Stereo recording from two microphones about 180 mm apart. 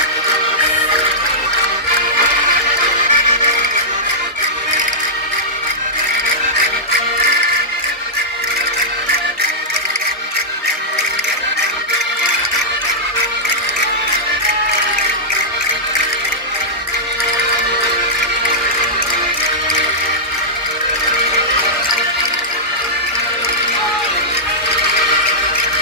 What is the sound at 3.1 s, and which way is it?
Music, 40° right (ahead or behind).